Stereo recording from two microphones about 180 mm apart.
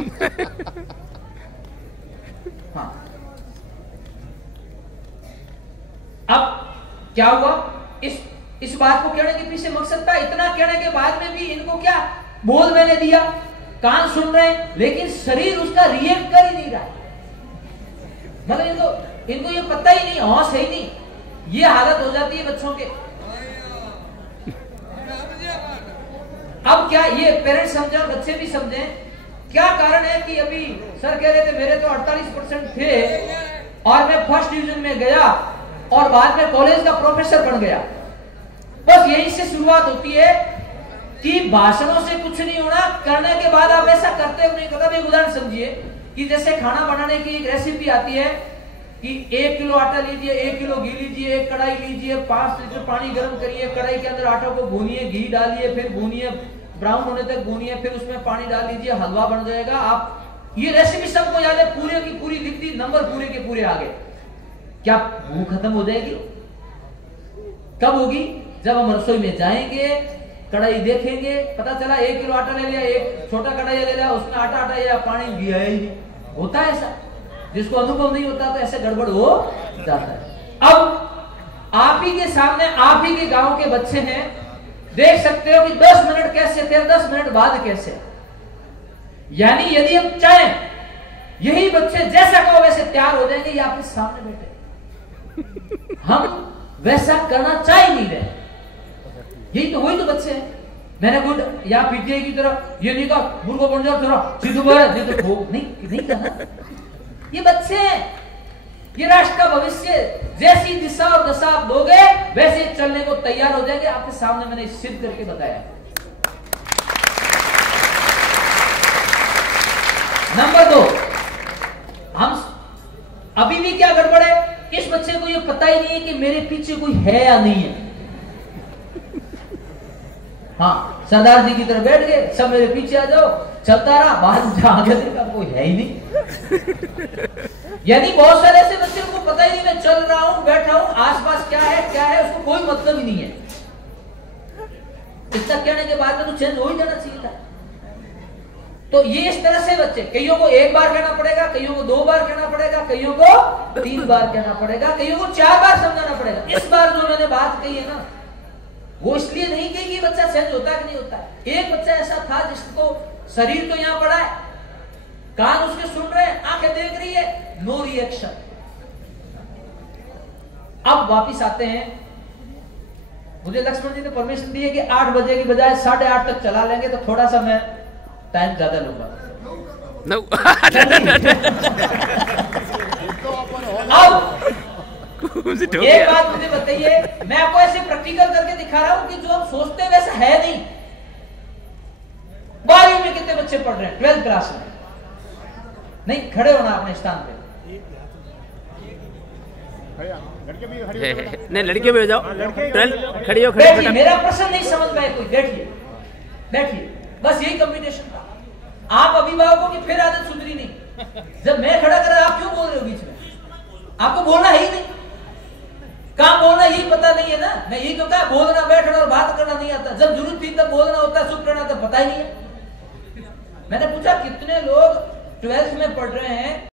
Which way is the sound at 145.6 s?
55° left (ahead or behind).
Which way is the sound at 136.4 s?
10° right (ahead or behind).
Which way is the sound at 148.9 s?
55° left (ahead or behind).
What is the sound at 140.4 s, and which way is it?
A woman's voice, 55° left (ahead or behind).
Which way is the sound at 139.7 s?
60° left (ahead or behind).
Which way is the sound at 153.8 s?
5° right (ahead or behind).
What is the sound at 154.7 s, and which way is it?
A woman's voice, 60° left (ahead or behind).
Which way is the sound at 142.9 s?
60° left (ahead or behind).